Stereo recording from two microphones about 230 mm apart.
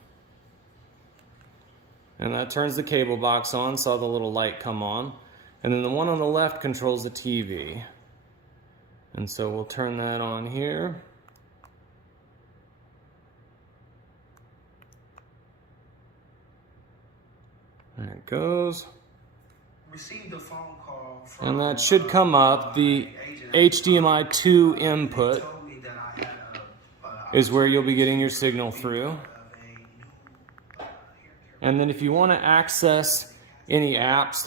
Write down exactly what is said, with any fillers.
And that turns the cable box on, saw the little light come on. And then the one on the left controls the T V. And so we'll turn that on here. There it goes. Received a phone call from, and that should come up. The H D M I two input is where you'll be getting your signal through. And then if you want to access any apps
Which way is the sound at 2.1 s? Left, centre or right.
Centre.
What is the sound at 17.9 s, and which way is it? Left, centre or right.
Speech, centre.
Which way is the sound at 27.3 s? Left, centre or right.
Centre.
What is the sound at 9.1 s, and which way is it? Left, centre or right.
Speech, centre.